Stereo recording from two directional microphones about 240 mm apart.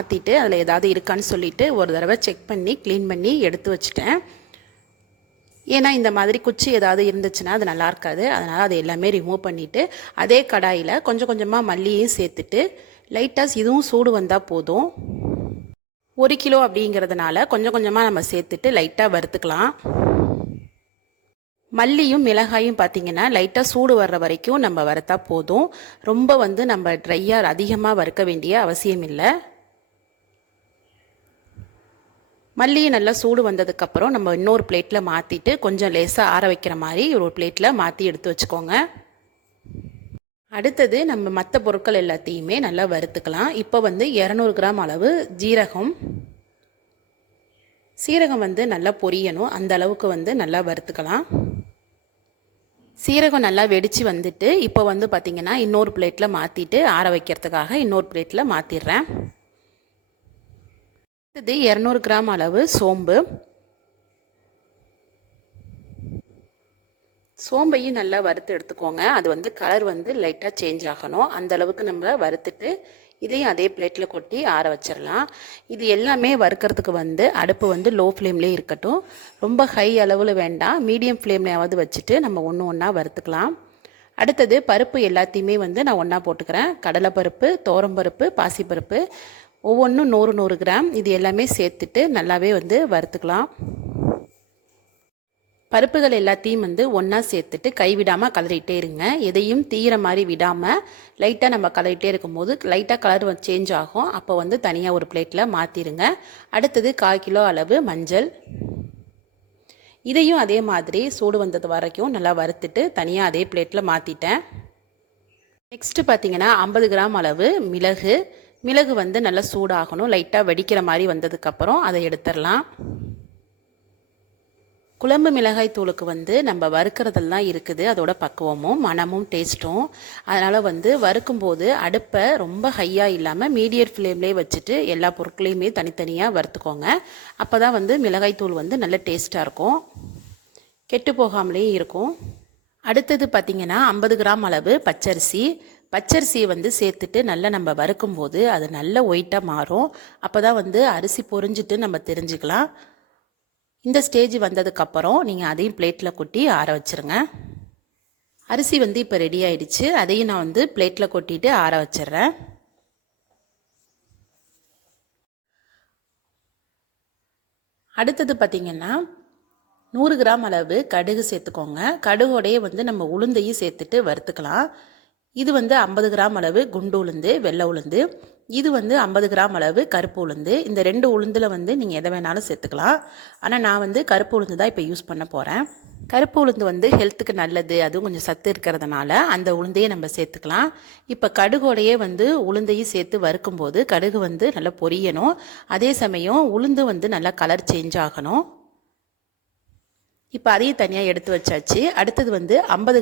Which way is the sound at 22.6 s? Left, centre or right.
Right.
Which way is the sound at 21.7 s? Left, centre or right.
Right.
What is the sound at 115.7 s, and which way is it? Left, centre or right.
Speech, right.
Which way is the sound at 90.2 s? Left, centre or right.
Right.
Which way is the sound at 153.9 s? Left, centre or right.
Right.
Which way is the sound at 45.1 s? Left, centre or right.
Right.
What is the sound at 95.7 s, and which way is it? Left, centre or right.
A woman's voice, right.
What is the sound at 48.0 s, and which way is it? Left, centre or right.
Speech, right.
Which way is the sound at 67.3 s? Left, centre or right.
Right.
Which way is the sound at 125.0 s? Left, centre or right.
Right.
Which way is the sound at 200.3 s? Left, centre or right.
Right.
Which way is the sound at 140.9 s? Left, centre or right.
Right.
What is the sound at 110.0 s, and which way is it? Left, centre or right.
A woman's voice, right.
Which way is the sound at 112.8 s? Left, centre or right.
Right.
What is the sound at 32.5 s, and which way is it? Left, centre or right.
Speech, right.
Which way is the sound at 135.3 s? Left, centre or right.
Right.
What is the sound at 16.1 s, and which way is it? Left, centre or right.
Speech, right.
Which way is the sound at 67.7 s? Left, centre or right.
Right.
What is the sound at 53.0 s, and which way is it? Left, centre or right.
A woman's voice, right.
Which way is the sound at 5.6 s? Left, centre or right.
Right.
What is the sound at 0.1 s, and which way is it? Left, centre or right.
A woman's voice, right.